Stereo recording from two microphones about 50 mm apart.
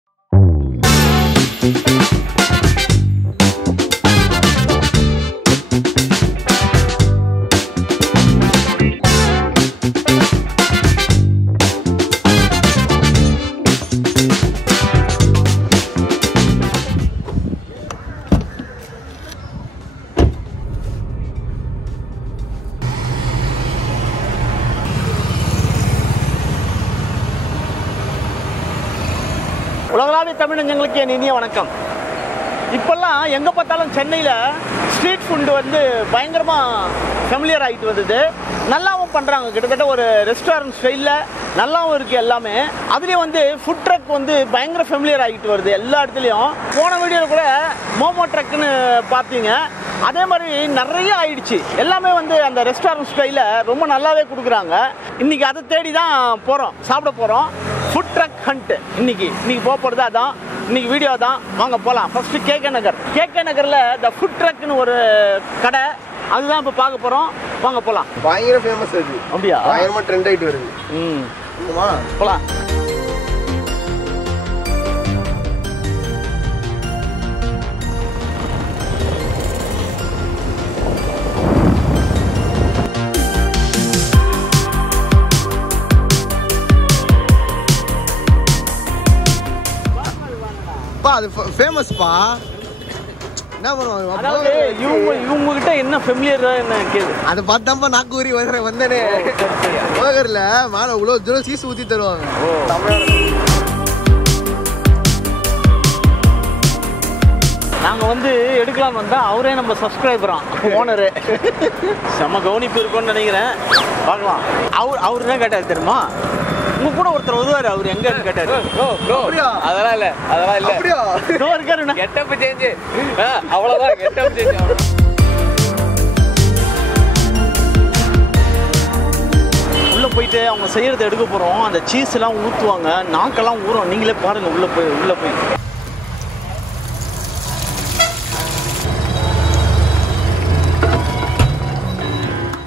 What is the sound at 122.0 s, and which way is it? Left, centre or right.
Speech, left.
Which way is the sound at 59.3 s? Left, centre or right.
Left.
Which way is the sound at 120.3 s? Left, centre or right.
Left.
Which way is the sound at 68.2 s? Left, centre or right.
Left.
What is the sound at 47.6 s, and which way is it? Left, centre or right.
Speech, left.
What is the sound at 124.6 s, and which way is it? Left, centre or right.
Music, centre.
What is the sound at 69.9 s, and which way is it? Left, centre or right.
Speech, left.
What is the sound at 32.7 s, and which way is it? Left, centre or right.
Speech, left.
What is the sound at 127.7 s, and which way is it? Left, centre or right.
Music, centre.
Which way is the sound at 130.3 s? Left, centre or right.
Centre.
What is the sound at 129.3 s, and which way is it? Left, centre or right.
Music, centre.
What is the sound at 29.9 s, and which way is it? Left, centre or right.
Speech, left.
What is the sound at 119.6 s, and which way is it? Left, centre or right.
Speech, centre.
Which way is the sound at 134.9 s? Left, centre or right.
Left.